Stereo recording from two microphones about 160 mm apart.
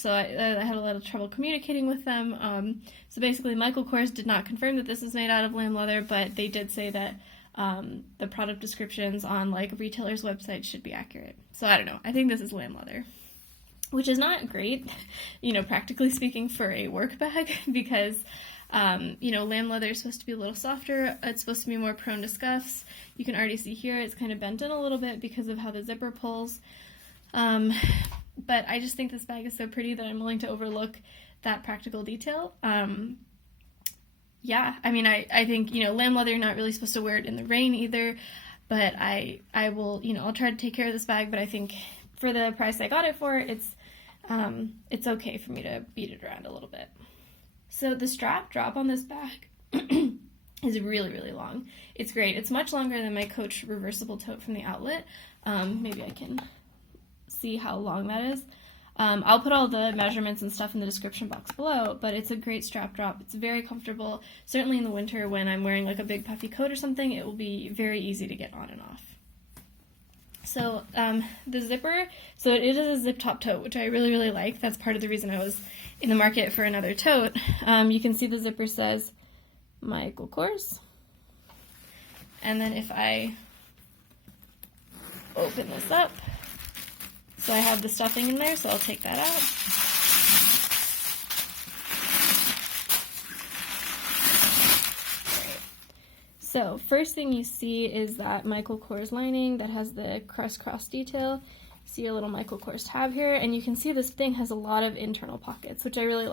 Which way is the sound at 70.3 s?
45° left (ahead or behind).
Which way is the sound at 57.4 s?
40° left (ahead or behind).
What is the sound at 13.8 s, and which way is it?
Speech, 45° left (ahead or behind).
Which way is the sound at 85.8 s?
45° left (ahead or behind).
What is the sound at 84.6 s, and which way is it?
Zipper, 25° left (ahead or behind).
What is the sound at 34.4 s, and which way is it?
A woman's voice, 50° left (ahead or behind).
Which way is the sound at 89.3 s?
Centre (ahead or behind).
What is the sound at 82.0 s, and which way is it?
Speech, 50° left (ahead or behind).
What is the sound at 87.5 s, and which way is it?
Speech, 50° left (ahead or behind).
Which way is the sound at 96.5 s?
40° left (ahead or behind).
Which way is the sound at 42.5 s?
45° left (ahead or behind).